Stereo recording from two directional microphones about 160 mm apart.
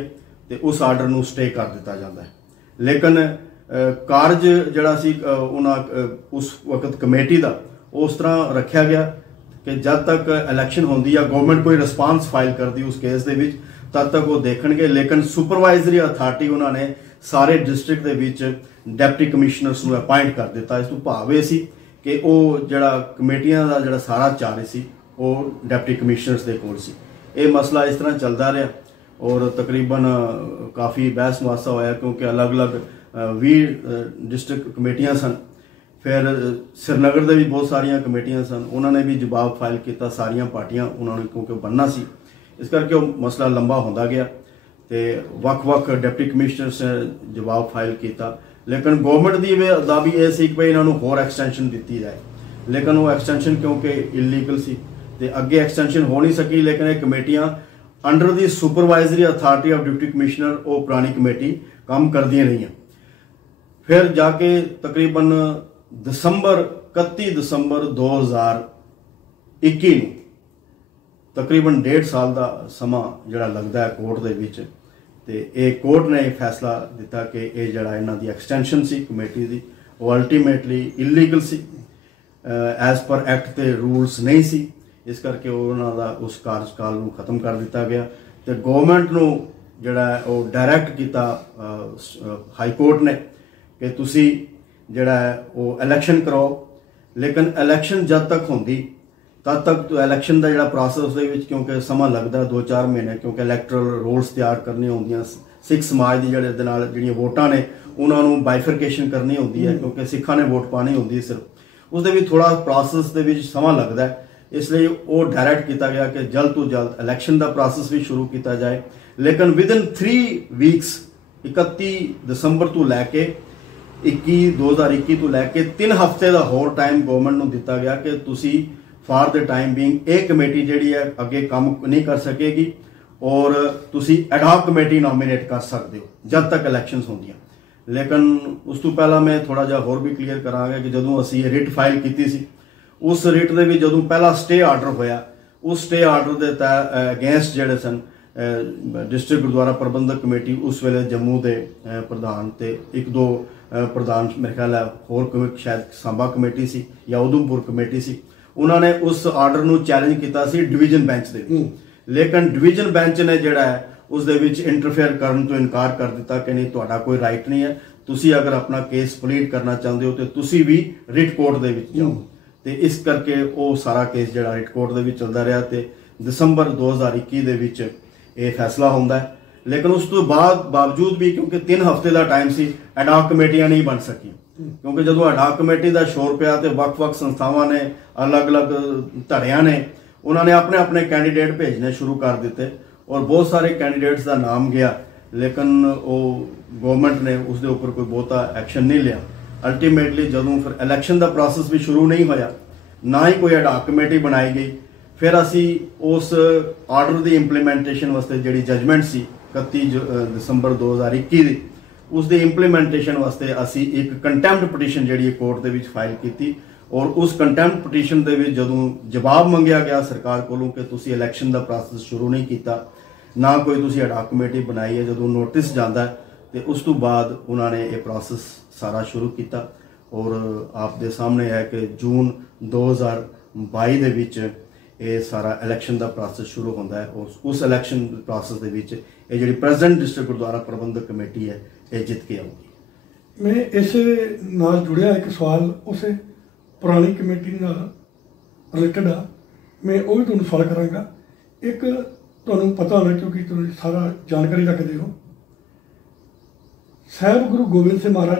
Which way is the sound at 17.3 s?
20° right (ahead or behind).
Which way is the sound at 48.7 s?
15° right (ahead or behind).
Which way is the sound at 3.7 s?
15° right (ahead or behind).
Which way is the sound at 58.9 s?
20° right (ahead or behind).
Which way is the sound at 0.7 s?
20° right (ahead or behind).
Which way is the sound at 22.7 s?
15° right (ahead or behind).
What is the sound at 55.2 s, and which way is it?
Speech, 15° right (ahead or behind).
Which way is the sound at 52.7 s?
15° right (ahead or behind).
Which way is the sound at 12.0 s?
20° right (ahead or behind).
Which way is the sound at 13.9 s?
15° right (ahead or behind).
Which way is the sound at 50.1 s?
15° right (ahead or behind).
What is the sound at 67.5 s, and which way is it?
Speech, 15° right (ahead or behind).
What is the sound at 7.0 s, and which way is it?
A man's voice, 15° right (ahead or behind).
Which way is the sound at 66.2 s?
15° right (ahead or behind).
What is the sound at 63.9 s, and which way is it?
Speech, 15° right (ahead or behind).